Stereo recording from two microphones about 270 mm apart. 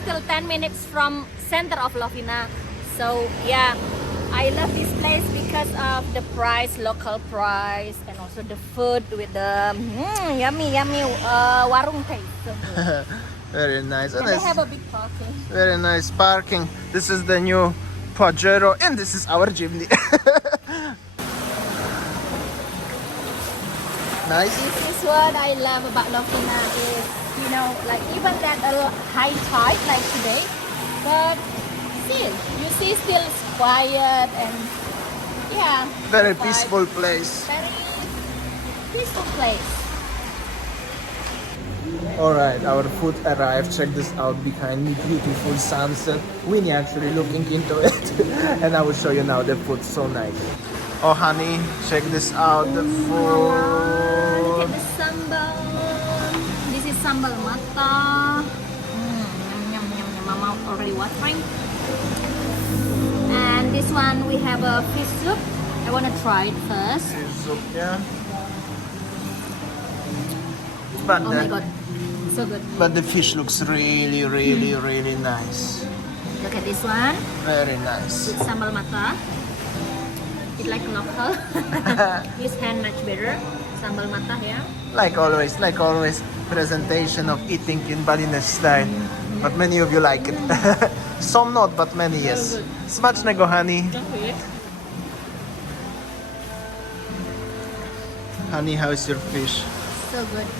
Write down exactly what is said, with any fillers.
Still ten minutes from center of Lovina. So yeah, I love this place because of the price, local price, and also the food with the mm, yummy, yummy uh, warung taste. So very nice. And, and they have a big parking. Very nice parking. This is the new Pajero, and this is our Jimny. Nice. This is what I love about Lovina is, you know, like even that a high tide like today, but still, you see, still quiet and yeah. Very peaceful place. Very peaceful place. Alright, our food arrived. Check this out behind me. Beautiful sunset. Winnie actually looking into it. And I will show you now the food. So nice. Oh honey, check this out. The food. Look at the sambal. This is sambal mata. Mm, yum, yum, yum. My mouth already watering. And this one we have a fish soup. I want to try it first. Fish soup, yeah. But oh the, my god, so good. But the fish looks really, really, mm. really nice. Look at this one. Very nice. With sambal mata. It's like local. This hand much better. Sambal mata here. Like always, like always, presentation of eating in Balinese style. Mm. But many of you like it. Some not, but many yes. Smacznego, honey. Honey, how's your fish? So good.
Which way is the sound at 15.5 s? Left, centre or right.
Centre.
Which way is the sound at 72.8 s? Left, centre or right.
Centre.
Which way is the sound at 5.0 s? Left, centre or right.
Centre.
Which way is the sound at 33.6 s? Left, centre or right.
Centre.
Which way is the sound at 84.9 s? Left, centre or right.
Centre.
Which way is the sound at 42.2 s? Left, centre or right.
Centre.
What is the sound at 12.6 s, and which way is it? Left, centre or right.
Speech, centre.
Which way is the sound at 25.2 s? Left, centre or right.
Centre.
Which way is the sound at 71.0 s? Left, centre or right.
Centre.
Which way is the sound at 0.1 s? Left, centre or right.
Centre.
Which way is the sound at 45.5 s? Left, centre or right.
Centre.